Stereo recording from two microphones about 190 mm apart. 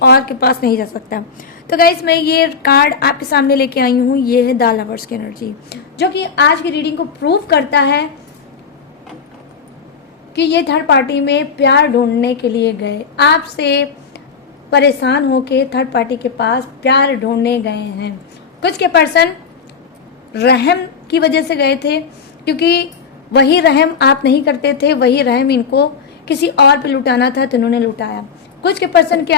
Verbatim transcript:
और के पास नहीं जा सकता। तो गाइस मैं ये कार्ड आपके सामने लेके आई हूँ, ये है द लवर्स की एनर्जी, जो कि आज की रीडिंग को प्रूव करता है कि ये थर्ड पार्टी में प्यार ढूंढने के लिए गए, आपसे परेशान होके थर्ड पार्टी के पास प्यार ढूंढने गए हैं। कुछ के पर्सन रहम की वजह से गए थे, क्योंकि वही रहम आप नहीं करते थे, वही रहम इनको किसी और पे लुटाना था तो इन्होंने लुटाया। कुछ के पर्सन क्या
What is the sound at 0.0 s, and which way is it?
A woman's voice, 55° left (ahead or behind).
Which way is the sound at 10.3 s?
65° left (ahead or behind).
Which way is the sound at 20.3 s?
60° left (ahead or behind).